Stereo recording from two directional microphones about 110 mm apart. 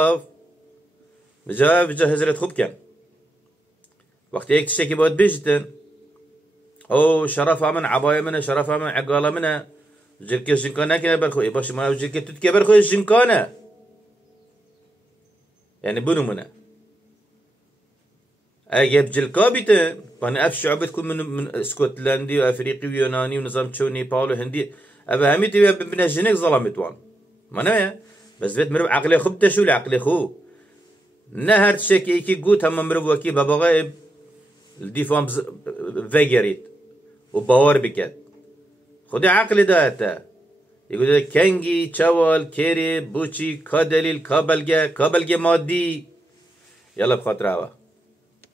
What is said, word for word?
بجا بجا هزرت خوب کن وقت یک تشتكي بود بيجتن او شرفها من عباية منه شرفها من عقالة منه جركي الجنكانة كنا برخوي باش ما جركي تتكي برخوي الجنكانة يعني بنو منه اجيب جلكا بيتن باني اف شعوب تكون من من اسكتلندي وافريقي ويوناني ونظام تشو نيبال وهندي ابا همي تبي من الجنك ظلمت وان ما نويا بس بيت مرب عقلي خو بتشو لعقلي خو نهر تشكي كي قوت هم مرب وكي بابا غايب الديفام فيجريت وباور بكت خدي عقلي داتا يقول لك كنجي تشوال كيري بوشي كدليل كابلجا كابلجا مادي يلا بخاطر هوا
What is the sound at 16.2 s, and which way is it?
A man's voice, 10° left (ahead or behind).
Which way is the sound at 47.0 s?
15° left (ahead or behind).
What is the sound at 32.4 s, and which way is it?
A man's voice, 15° left (ahead or behind).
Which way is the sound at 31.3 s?
15° left (ahead or behind).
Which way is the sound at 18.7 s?
10° left (ahead or behind).